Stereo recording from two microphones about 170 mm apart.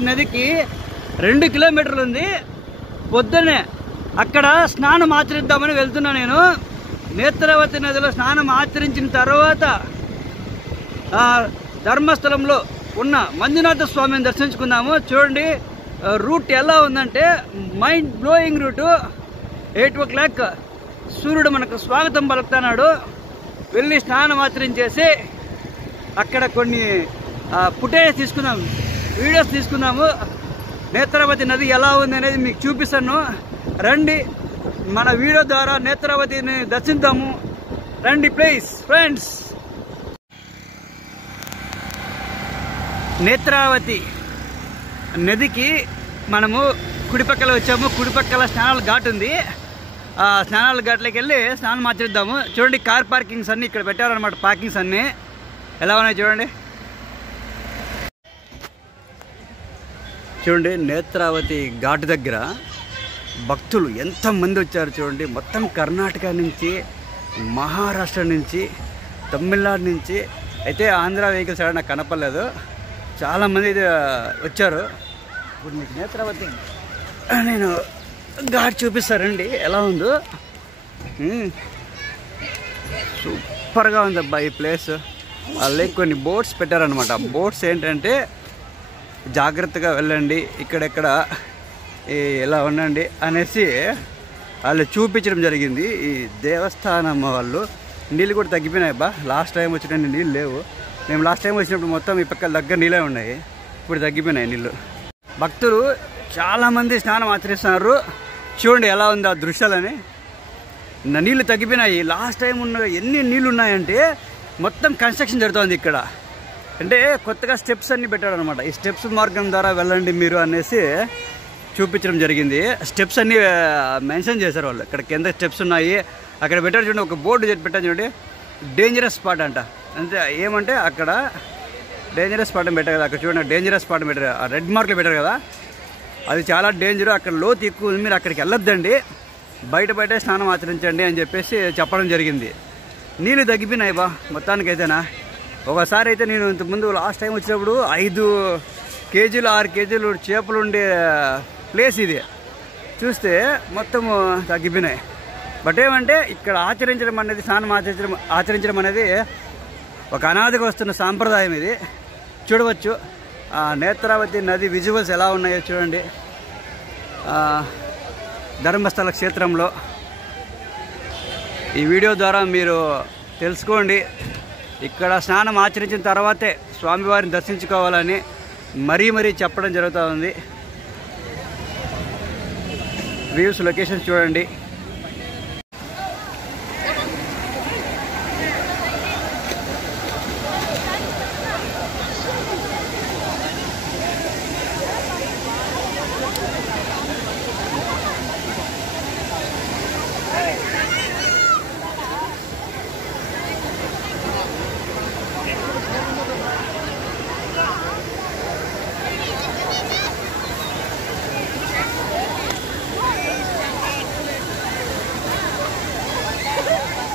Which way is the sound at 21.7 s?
10° right (ahead or behind).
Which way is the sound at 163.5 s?
10° left (ahead or behind).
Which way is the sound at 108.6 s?
5° left (ahead or behind).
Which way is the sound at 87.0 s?
10° right (ahead or behind).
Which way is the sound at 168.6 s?
20° left (ahead or behind).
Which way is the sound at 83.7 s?
10° left (ahead or behind).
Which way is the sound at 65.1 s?
5° left (ahead or behind).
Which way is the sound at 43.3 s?
10° left (ahead or behind).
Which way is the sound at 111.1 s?
10° left (ahead or behind).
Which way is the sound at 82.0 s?
65° left (ahead or behind).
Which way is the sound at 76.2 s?
20° left (ahead or behind).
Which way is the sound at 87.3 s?
Centre (ahead or behind).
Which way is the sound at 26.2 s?
10° right (ahead or behind).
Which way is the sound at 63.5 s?
Centre (ahead or behind).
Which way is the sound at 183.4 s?
10° left (ahead or behind).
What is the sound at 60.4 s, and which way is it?
Speech, 5° left (ahead or behind).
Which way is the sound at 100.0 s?
20° left (ahead or behind).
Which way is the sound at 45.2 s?
10° left (ahead or behind).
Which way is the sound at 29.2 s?
10° right (ahead or behind).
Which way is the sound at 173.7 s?
5° left (ahead or behind).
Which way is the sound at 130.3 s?
10° left (ahead or behind).